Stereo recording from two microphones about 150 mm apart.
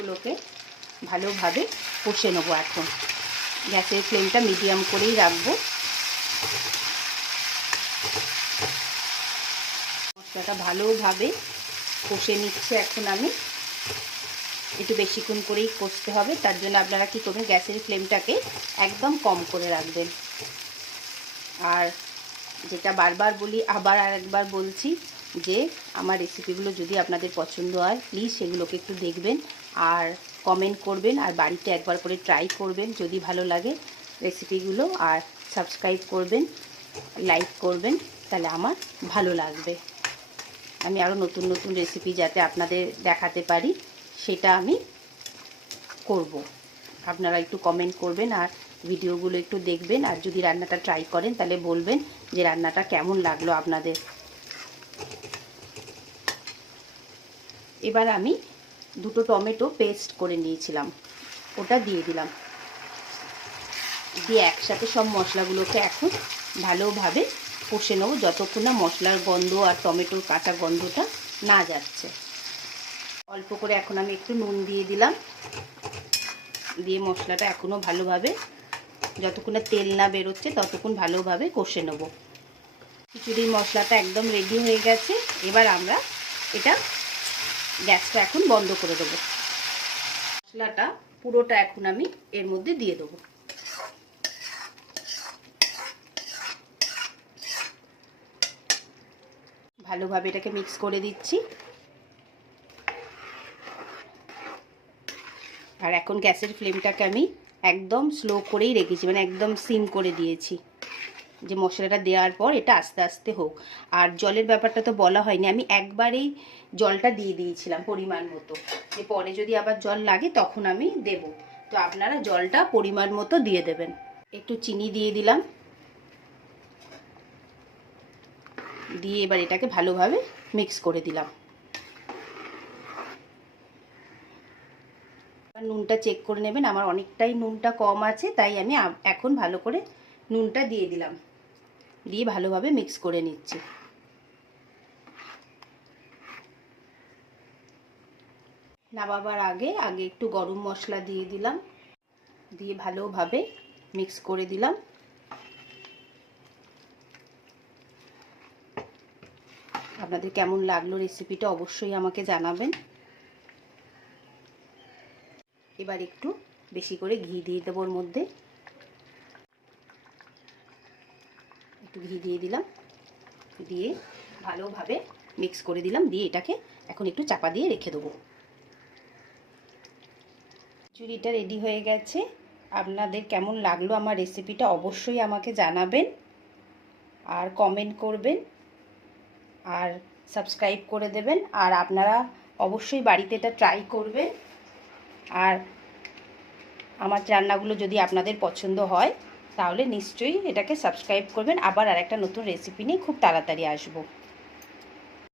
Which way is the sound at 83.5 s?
40° right (ahead or behind).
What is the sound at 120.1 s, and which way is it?
A woman's voice, 50° right (ahead or behind).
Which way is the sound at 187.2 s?
30° right (ahead or behind).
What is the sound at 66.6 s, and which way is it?
Frying, 45° right (ahead or behind).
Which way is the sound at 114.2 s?
45° right (ahead or behind).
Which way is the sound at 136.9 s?
15° right (ahead or behind).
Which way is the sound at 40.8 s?
30° right (ahead or behind).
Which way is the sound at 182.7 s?
40° right (ahead or behind).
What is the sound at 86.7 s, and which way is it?
Frying, 55° right (ahead or behind).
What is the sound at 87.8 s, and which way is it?
Speech, 45° right (ahead or behind).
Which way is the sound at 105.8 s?
40° right (ahead or behind).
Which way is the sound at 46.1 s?
30° right (ahead or behind).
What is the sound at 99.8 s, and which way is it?
Speech, 25° right (ahead or behind).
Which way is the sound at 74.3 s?
15° right (ahead or behind).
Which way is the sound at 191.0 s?
25° right (ahead or behind).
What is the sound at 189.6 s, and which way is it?
A woman's voice, 30° right (ahead or behind).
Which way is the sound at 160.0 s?
25° right (ahead or behind).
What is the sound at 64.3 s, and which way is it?
Speech, 30° right (ahead or behind).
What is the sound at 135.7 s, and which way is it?
Speech, 30° right (ahead or behind).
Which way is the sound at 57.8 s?
40° right (ahead or behind).